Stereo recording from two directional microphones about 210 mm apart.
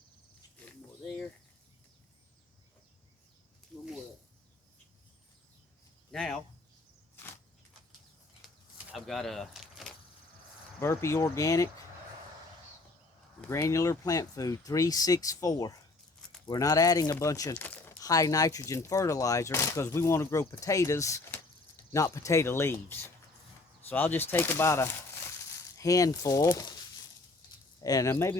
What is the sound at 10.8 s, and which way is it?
Speech, 15° left (ahead or behind).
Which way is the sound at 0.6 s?
5° left (ahead or behind).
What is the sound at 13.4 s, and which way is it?
Speech, 15° left (ahead or behind).